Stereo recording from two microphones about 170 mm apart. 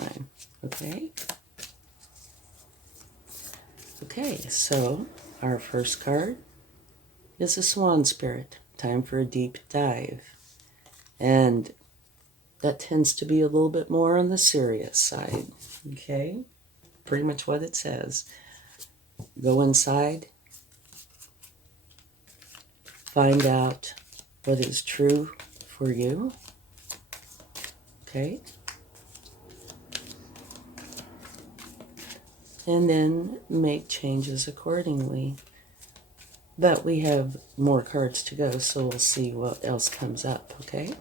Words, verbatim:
time, okay? Okay, so our first card is a Swan Spirit. Time for a deep dive. And that tends to be a little bit more on the serious side, okay? Pretty much what it says. Go inside, find out what is true for you, okay? And then make changes accordingly. But we have more cards to go, so we'll see what else comes up, okay?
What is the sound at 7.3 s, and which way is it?
Speech, 55° right (ahead or behind).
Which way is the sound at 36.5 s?
50° right (ahead or behind).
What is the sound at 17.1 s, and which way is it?
Speech, 60° right (ahead or behind).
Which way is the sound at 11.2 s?
55° right (ahead or behind).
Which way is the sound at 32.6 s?
55° right (ahead or behind).